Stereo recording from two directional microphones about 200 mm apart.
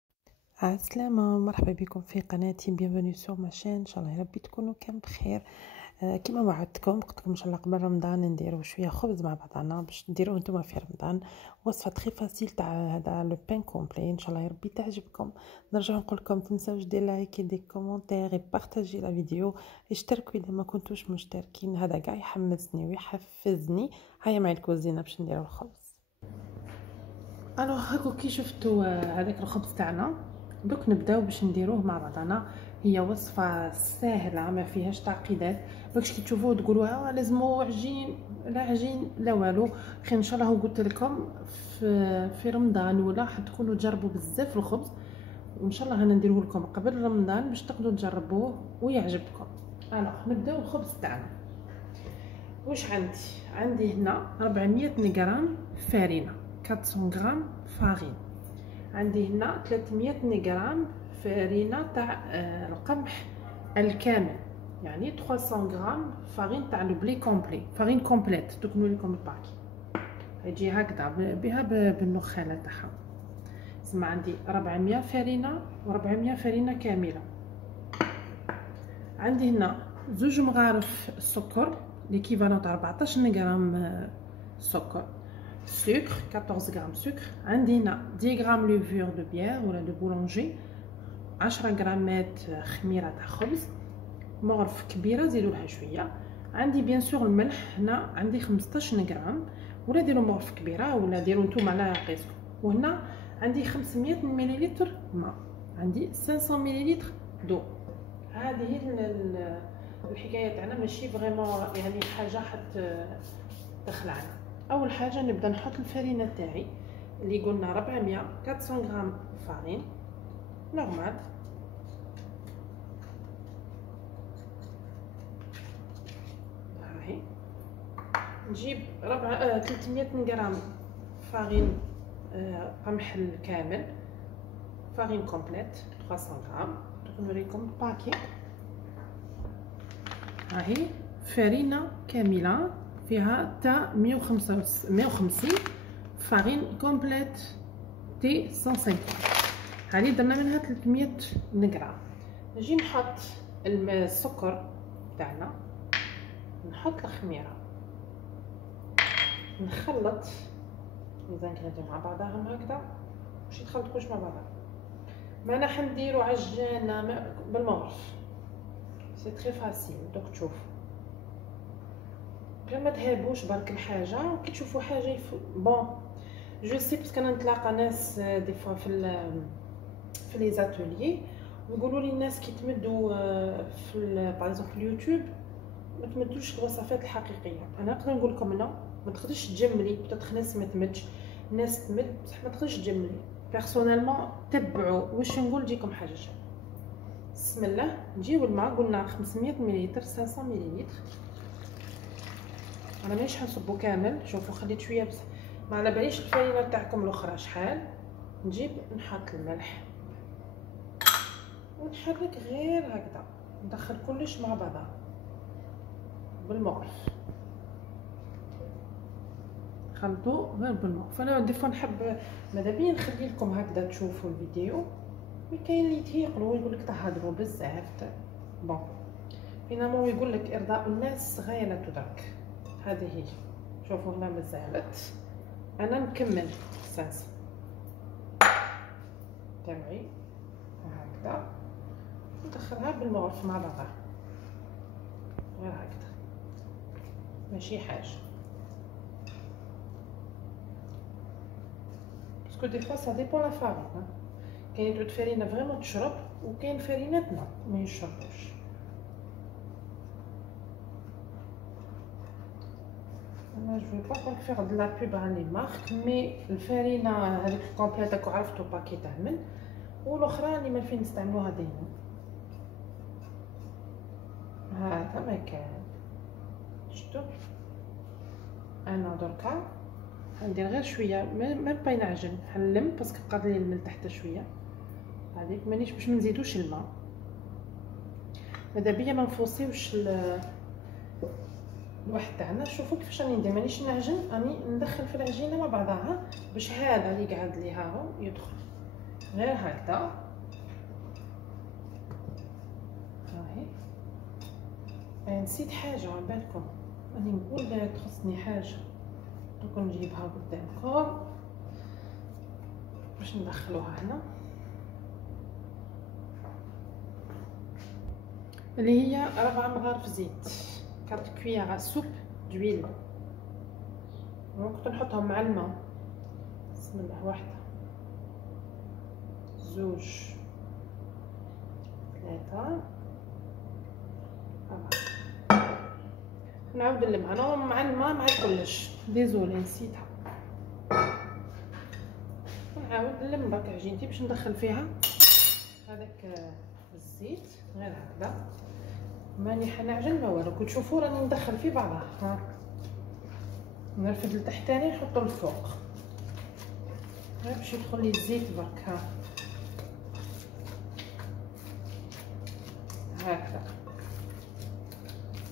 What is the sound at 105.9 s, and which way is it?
A woman's voice, 55° right (ahead or behind).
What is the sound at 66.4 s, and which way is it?
A woman's voice, 40° right (ahead or behind).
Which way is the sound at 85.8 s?
45° right (ahead or behind).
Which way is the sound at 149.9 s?
55° right (ahead or behind).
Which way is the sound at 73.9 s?
45° right (ahead or behind).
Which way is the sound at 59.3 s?
40° right (ahead or behind).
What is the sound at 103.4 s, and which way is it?
A woman's voice, 45° right (ahead or behind).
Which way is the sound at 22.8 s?
30° left (ahead or behind).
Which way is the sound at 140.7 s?
60° right (ahead or behind).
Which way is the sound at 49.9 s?
35° right (ahead or behind).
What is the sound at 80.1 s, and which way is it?
A woman's voice, 60° right (ahead or behind).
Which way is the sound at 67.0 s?
55° right (ahead or behind).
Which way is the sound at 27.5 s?
15° right (ahead or behind).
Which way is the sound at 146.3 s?
55° right (ahead or behind).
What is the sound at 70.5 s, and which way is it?
A woman's voice, 50° right (ahead or behind).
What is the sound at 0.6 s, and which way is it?
A woman's voice, 40° left (ahead or behind).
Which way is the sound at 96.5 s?
45° right (ahead or behind).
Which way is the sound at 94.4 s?
50° right (ahead or behind).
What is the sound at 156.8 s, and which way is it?
A woman's voice, 35° right (ahead or behind).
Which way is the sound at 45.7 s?
25° right (ahead or behind).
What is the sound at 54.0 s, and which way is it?
Speech, 55° right (ahead or behind).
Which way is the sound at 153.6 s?
45° right (ahead or behind).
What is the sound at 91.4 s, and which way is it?
A woman's voice, 55° right (ahead or behind).